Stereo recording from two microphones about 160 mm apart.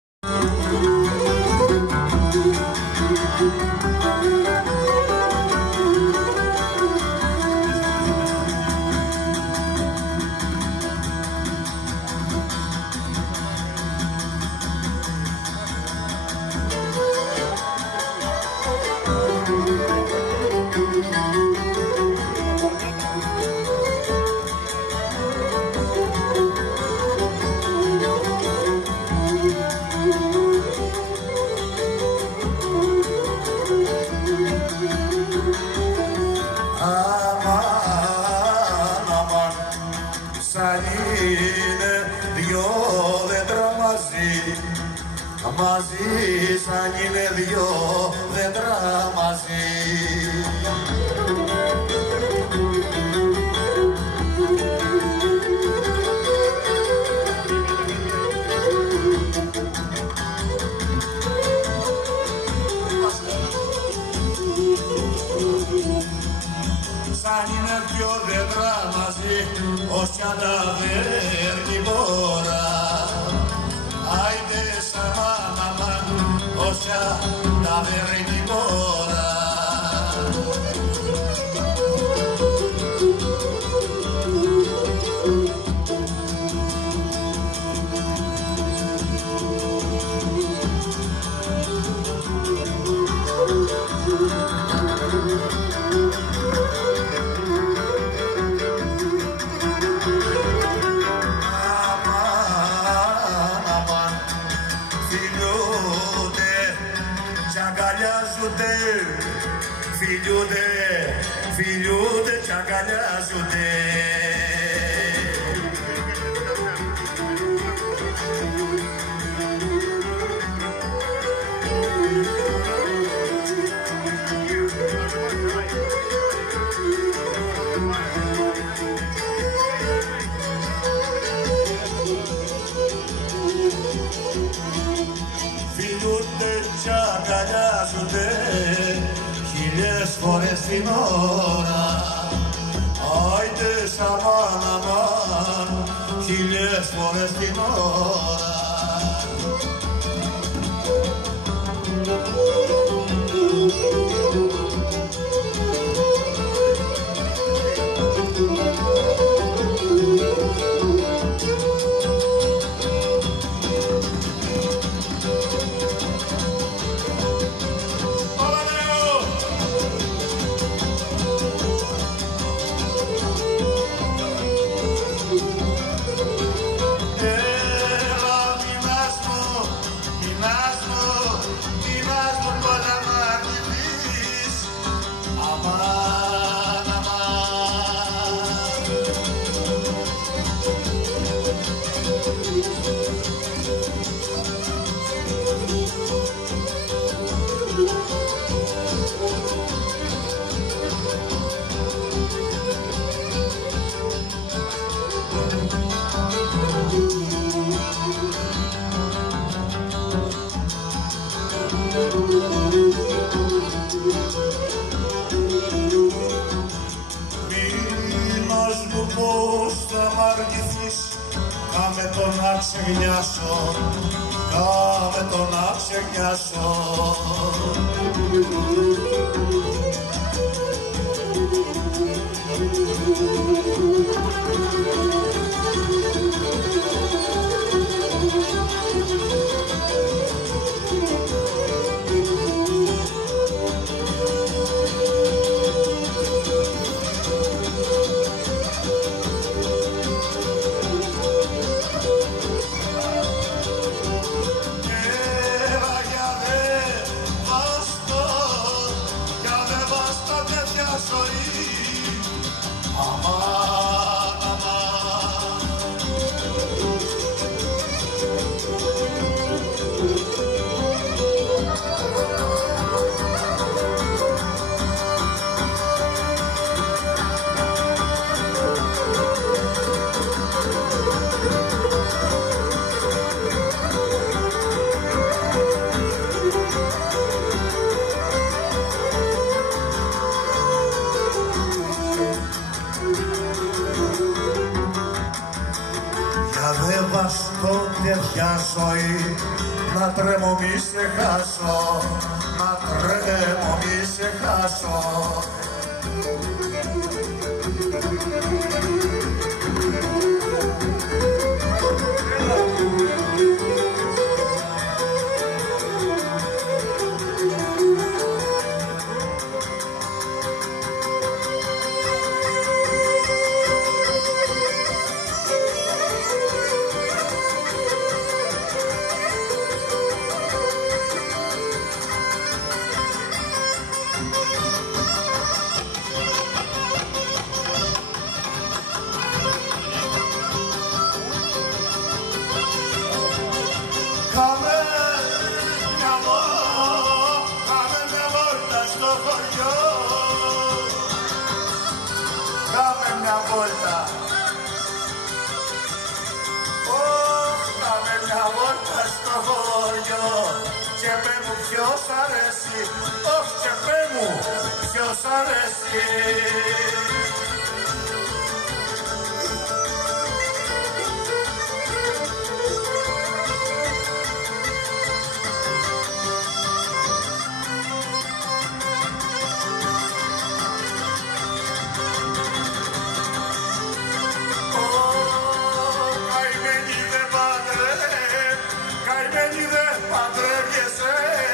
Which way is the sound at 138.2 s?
40° right (ahead or behind).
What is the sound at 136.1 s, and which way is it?
Music, 40° right (ahead or behind).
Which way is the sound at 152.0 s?
40° right (ahead or behind).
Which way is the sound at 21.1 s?
50° right (ahead or behind).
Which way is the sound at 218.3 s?
45° right (ahead or behind).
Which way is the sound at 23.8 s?
40° right (ahead or behind).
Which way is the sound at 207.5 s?
35° right (ahead or behind).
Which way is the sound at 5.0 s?
40° right (ahead or behind).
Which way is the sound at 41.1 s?
40° right (ahead or behind).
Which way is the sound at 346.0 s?
35° right (ahead or behind).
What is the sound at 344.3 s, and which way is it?
Music, 35° right (ahead or behind).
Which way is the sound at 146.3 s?
40° right (ahead or behind).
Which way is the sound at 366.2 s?
35° right (ahead or behind).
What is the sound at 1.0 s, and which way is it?
Music, 40° right (ahead or behind).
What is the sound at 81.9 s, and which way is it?
Music, 35° right (ahead or behind).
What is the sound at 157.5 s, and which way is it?
Music, 35° right (ahead or behind).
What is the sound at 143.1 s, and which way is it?
Music, 40° right (ahead or behind).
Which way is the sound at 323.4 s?
45° right (ahead or behind).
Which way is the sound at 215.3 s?
40° right (ahead or behind).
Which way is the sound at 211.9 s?
35° right (ahead or behind).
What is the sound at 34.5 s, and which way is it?
Music, 40° right (ahead or behind).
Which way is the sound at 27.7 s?
40° right (ahead or behind).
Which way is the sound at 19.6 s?
45° right (ahead or behind).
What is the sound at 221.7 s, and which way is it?
Music, 45° right (ahead or behind).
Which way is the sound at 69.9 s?
35° right (ahead or behind).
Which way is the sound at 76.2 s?
35° right (ahead or behind).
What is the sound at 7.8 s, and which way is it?
Music, 45° right (ahead or behind).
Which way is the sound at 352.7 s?
30° right (ahead or behind).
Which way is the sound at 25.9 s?
40° right (ahead or behind).